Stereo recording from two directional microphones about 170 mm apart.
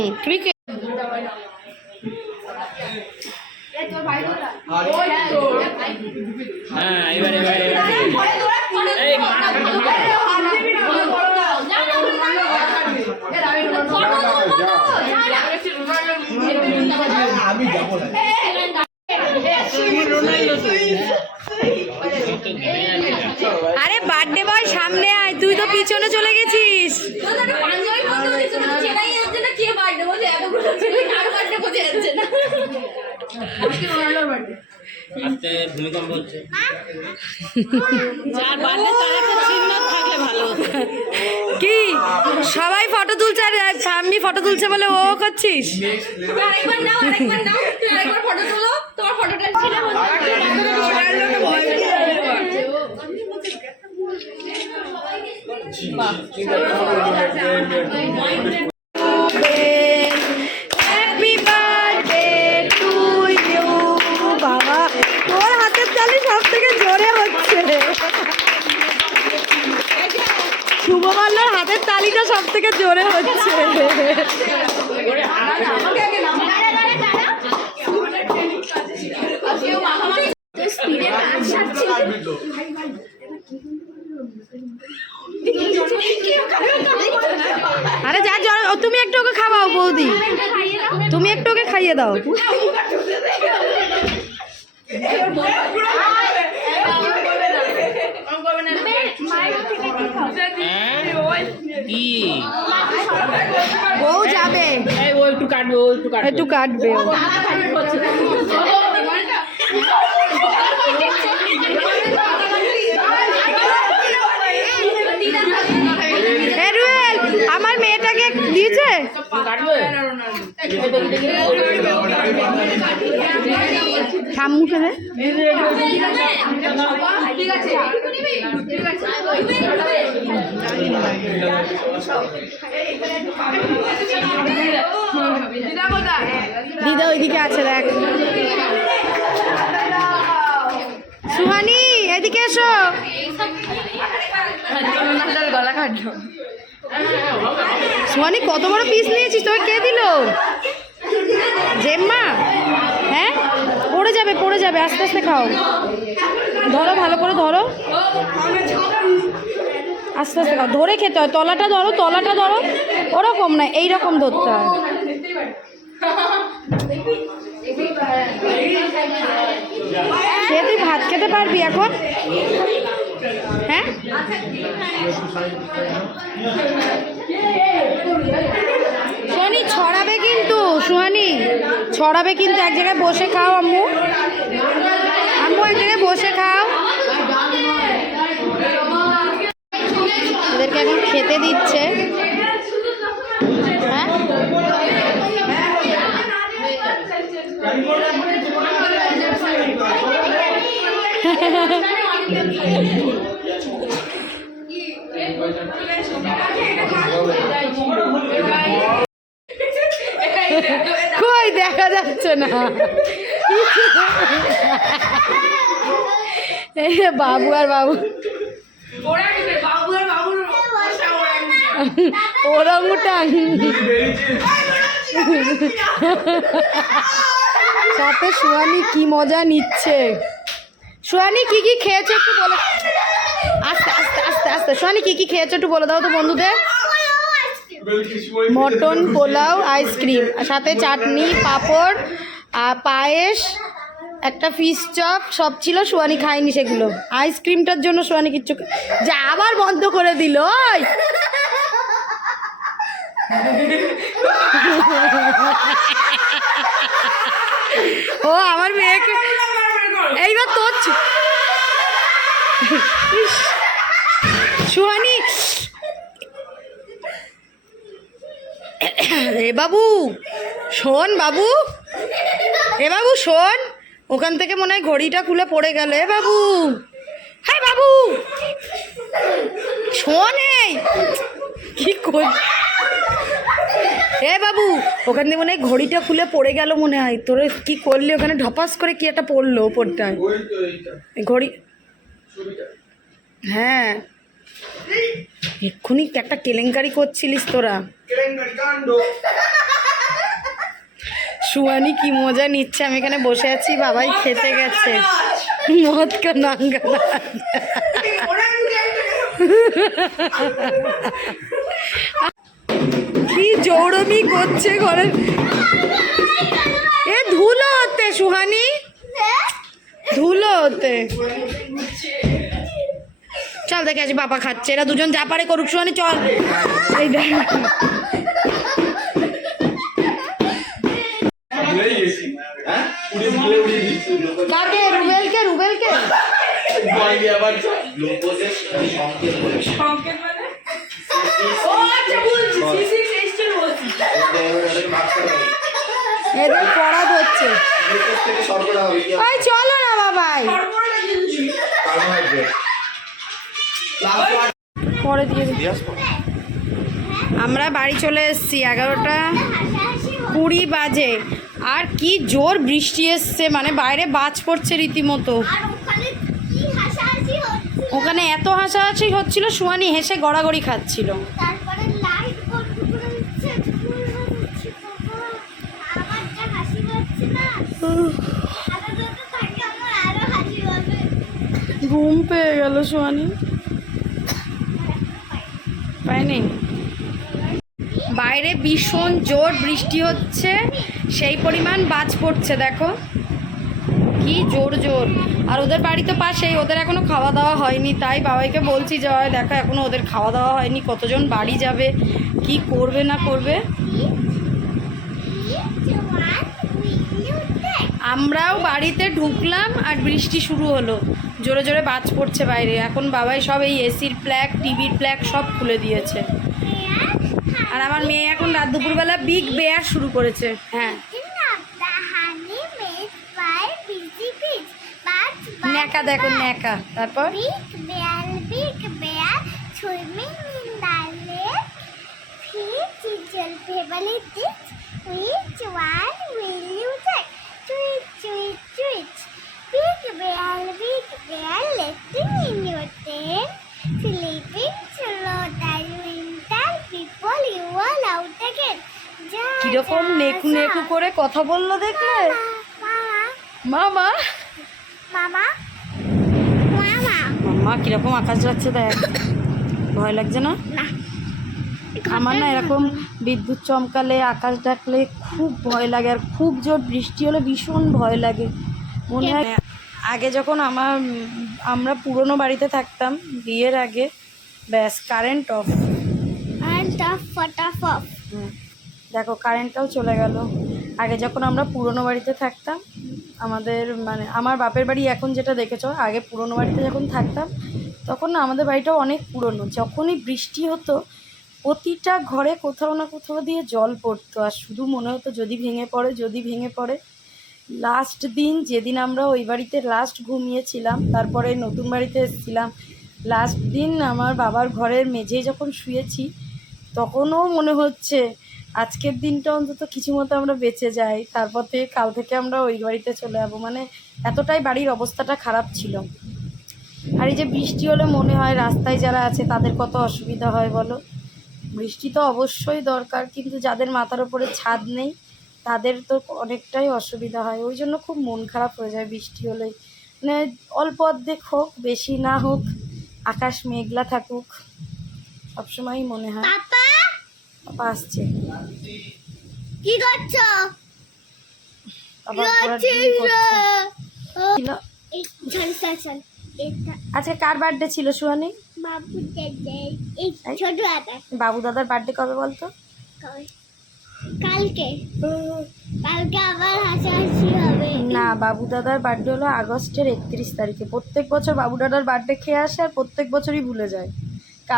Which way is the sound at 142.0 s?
5° right (ahead or behind).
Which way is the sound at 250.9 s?
80° right.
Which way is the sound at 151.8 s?
Centre (ahead or behind).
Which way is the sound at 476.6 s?
20° left (ahead or behind).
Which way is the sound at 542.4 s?
25° left (ahead or behind).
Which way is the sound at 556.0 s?
30° left (ahead or behind).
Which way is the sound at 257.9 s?
10° left (ahead or behind).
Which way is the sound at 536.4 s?
25° left (ahead or behind).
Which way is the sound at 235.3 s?
5° right (ahead or behind).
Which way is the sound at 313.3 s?
10° left (ahead or behind).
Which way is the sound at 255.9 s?
Centre (ahead or behind).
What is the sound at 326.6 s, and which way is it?
A child's voice, 20° right (ahead or behind).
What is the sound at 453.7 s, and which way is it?
A woman's voice, 5° right (ahead or behind).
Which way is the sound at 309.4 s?
15° left (ahead or behind).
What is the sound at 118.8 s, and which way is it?
A woman's voice, centre (ahead or behind).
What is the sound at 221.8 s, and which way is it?
A child's voice, centre (ahead or behind).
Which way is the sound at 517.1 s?
5° right (ahead or behind).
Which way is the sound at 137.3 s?
10° right (ahead or behind).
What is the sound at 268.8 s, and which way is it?
Cough, centre (ahead or behind).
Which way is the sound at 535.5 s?
10° right (ahead or behind).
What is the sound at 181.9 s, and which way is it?
A woman's voice, 5° right (ahead or behind).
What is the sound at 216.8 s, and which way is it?
A child's voice, 5° right (ahead or behind).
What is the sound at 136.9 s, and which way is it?
A woman's voice, 25° right (ahead or behind).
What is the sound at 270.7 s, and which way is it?
A man's voice, centre (ahead or behind).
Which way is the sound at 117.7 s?
5° right (ahead or behind).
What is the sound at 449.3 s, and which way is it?
A woman's voice, 5° right (ahead or behind).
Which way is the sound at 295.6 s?
15° left (ahead or behind).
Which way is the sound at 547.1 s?
15° right (ahead or behind).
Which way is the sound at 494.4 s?
10° right (ahead or behind).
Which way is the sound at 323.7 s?
5° left (ahead or behind).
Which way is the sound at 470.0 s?
Centre (ahead or behind).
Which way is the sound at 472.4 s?
10° right (ahead or behind).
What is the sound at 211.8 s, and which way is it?
A woman's voice, 10° right (ahead or behind).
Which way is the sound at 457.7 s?
5° right (ahead or behind).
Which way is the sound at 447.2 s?
5° right (ahead or behind).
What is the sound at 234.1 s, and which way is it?
Speech, 10° right (ahead or behind).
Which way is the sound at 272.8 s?
Centre (ahead or behind).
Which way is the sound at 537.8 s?
10° right (ahead or behind).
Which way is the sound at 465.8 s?
5° right (ahead or behind).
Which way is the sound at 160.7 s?
10° right (ahead or behind).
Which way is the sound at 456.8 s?
25° left (ahead or behind).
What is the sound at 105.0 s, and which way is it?
Speech, 45° left (ahead or behind).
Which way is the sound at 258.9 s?
Centre (ahead or behind).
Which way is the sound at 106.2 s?
10° right (ahead or behind).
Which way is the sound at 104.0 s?
20° right (ahead or behind).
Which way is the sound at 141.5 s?
5° right (ahead or behind).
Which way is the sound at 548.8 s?
30° left (ahead or behind).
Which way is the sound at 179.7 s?
20° right (ahead or behind).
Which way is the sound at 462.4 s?
10° right (ahead or behind).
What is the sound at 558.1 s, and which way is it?
A woman's voice, 10° right (ahead or behind).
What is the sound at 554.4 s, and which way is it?
Child singing, 30° left (ahead or behind).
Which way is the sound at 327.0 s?
Centre (ahead or behind).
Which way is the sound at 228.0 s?
20° right (ahead or behind).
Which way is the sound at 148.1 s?
Centre (ahead or behind).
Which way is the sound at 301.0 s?
Centre (ahead or behind).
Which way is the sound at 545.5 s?
30° left (ahead or behind).